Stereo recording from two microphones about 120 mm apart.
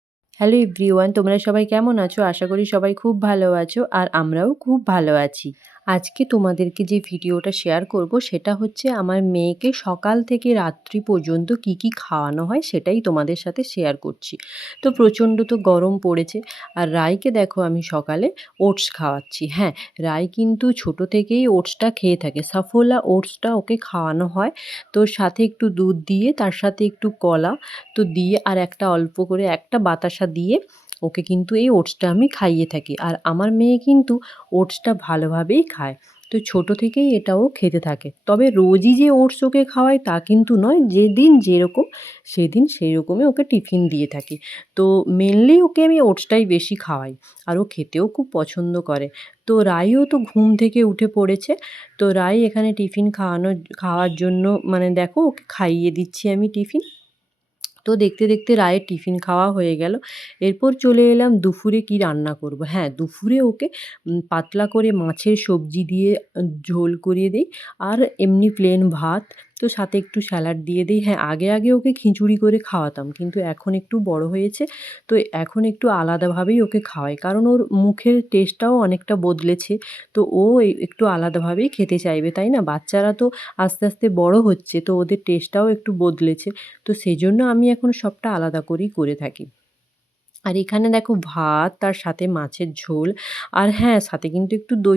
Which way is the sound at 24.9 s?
10° left (ahead or behind).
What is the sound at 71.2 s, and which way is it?
Speech, 5° left (ahead or behind).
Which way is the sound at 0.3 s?
20° right (ahead or behind).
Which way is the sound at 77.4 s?
20° left (ahead or behind).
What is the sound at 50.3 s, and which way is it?
Speech, 20° left (ahead or behind).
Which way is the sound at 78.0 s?
15° left (ahead or behind).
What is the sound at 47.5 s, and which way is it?
Speech, 5° left (ahead or behind).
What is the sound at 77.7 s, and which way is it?
Speech, 30° left (ahead or behind).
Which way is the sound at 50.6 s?
5° left (ahead or behind).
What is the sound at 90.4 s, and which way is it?
Speech, 5° left (ahead or behind).